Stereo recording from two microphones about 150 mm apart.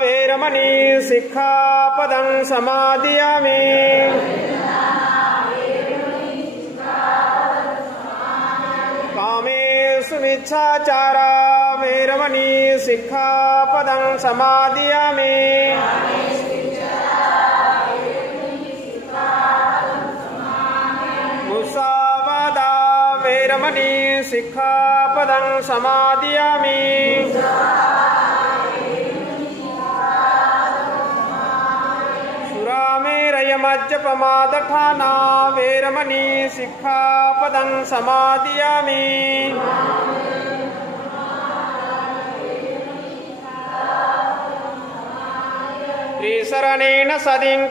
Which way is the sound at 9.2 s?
20° left (ahead or behind).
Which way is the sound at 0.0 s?
15° left (ahead or behind).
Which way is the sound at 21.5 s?
15° left (ahead or behind).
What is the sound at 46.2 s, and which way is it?
Music, centre (ahead or behind).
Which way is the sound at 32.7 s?
15° left (ahead or behind).